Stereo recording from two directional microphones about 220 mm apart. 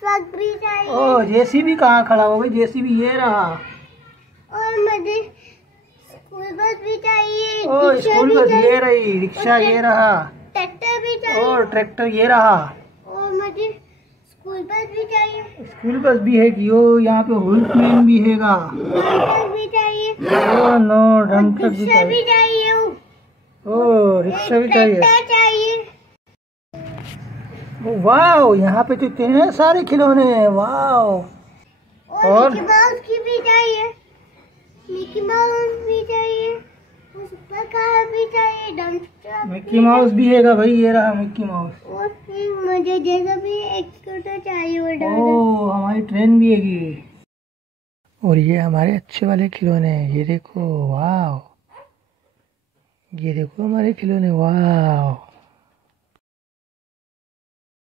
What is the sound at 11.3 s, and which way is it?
A woman's voice, 15° right (ahead or behind).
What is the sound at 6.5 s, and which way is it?
A child's voice, 45° left (ahead or behind).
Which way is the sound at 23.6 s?
15° right (ahead or behind).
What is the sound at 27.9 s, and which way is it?
Speech, 15° right (ahead or behind).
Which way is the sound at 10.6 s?
30° right (ahead or behind).